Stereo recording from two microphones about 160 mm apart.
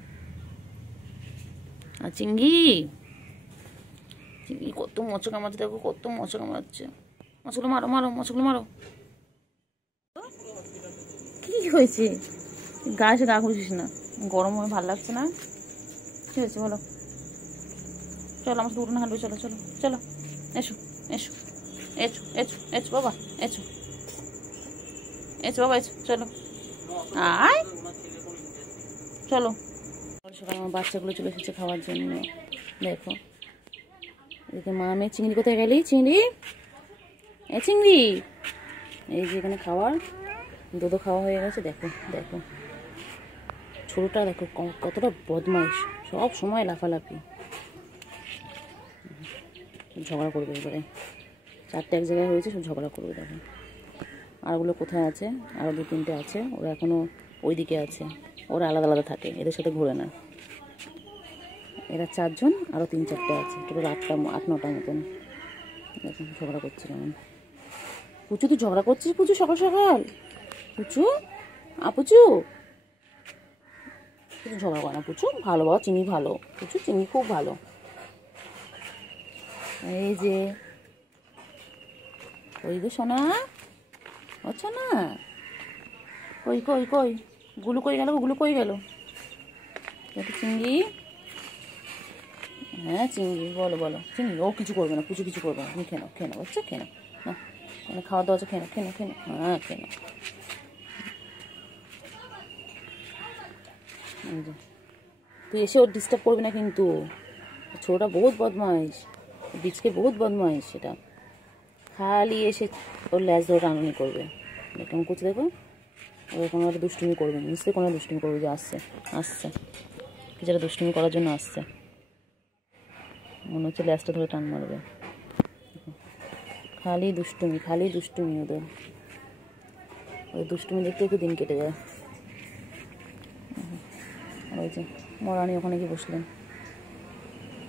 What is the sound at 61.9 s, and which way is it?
Speech, 15° left (ahead or behind).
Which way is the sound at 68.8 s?
25° left (ahead or behind).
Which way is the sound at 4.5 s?
10° left (ahead or behind).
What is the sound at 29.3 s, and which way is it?
Speech, centre (ahead or behind).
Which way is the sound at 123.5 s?
10° left (ahead or behind).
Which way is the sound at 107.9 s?
30° left (ahead or behind).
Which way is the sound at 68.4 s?
30° left (ahead or behind).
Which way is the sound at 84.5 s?
20° left (ahead or behind).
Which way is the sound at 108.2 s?
15° left (ahead or behind).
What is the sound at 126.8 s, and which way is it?
Speech, 15° left (ahead or behind).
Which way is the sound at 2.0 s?
15° left (ahead or behind).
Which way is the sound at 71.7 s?
20° left (ahead or behind).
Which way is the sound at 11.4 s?
15° left (ahead or behind).